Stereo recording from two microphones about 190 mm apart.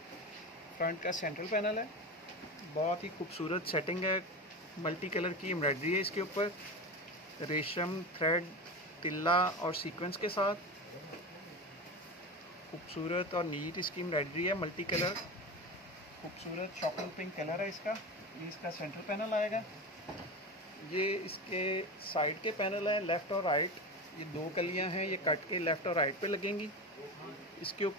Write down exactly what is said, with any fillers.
Front का central panel है, बहुत ही खूबसूरत सेटिंग है, मल्टी कलर की एम्ब्रॉयडरी है इसके ऊपर, रेशम थ्रेड तिल्ला और सीक्वेंस के साथ खूबसूरत और नीट इसकी एम्ब्रॉयडरी है, मल्टी कलर, खूबसूरत चॉकलेट पिंक कलर है इसका। ये इसका सेंट्रल पैनल आएगा। ये इसके साइड के पैनल हैं, लेफ़्ट और राइट, ये दो कलियां हैं, ये कट के लेफ़्ट और राइट पे लगेंगी। इसके ऊपर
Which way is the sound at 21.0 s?
30° left (ahead or behind).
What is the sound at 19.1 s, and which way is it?
Speech, 40° left (ahead or behind).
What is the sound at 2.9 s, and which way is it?
Speech, 30° left (ahead or behind).